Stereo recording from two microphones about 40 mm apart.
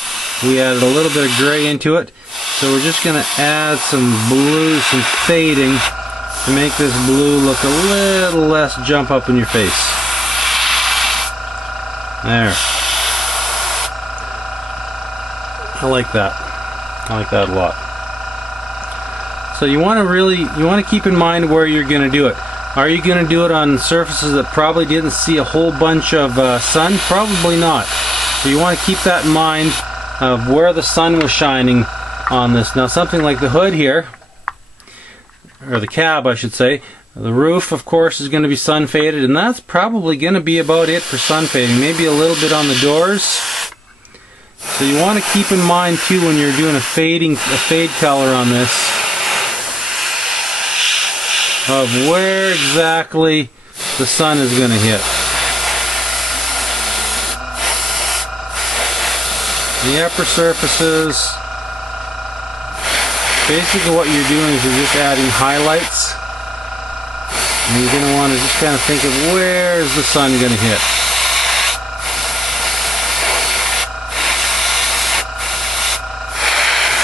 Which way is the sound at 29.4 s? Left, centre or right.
Centre.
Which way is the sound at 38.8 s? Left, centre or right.
Right.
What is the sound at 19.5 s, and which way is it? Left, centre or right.
Speech, right.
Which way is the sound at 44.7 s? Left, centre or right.
Centre.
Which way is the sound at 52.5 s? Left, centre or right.
Centre.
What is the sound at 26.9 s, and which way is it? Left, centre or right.
Speech, centre.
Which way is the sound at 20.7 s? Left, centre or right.
Right.